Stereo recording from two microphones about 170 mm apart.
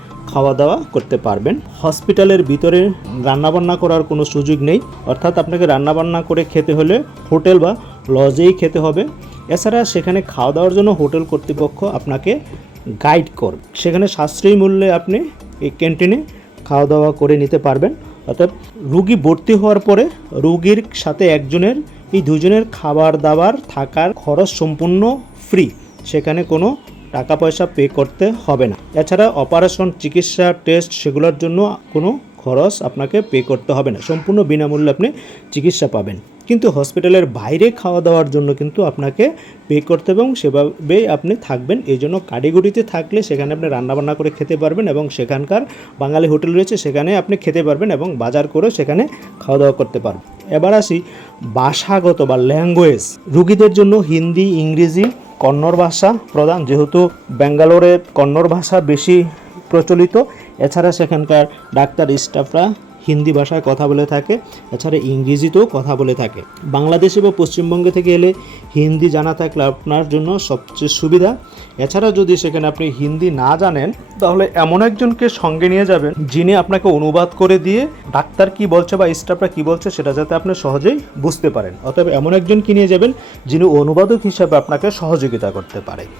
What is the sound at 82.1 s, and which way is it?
Speech, 35° right (ahead or behind).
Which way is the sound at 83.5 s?
5° left (ahead or behind).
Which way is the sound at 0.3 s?
5° right (ahead or behind).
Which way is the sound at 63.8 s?
20° right (ahead or behind).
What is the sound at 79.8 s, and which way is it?
Speech, 15° left (ahead or behind).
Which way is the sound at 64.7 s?
25° right (ahead or behind).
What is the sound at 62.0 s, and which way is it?
Speech, 20° right (ahead or behind).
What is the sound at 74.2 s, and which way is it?
A man's voice, 15° right (ahead or behind).